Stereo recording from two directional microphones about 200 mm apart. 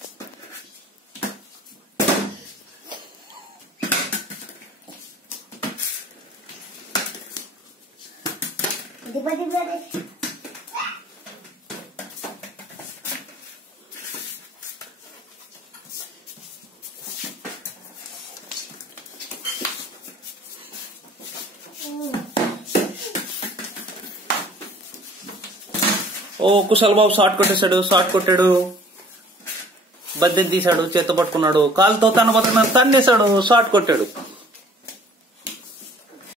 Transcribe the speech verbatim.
Tiba-tiba deh. ఓ కుశల్ బాబు short కొట్టేశాడు short కొట్టాడు బద్దెని తీశాడు చేత్తో పట్టుకున్నాడు కాలుతో తన బతుకున్న తన్నేశాడు షార్ట్ కొట్టాడు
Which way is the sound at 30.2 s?
20° right (ahead or behind).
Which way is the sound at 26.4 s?
25° right (ahead or behind).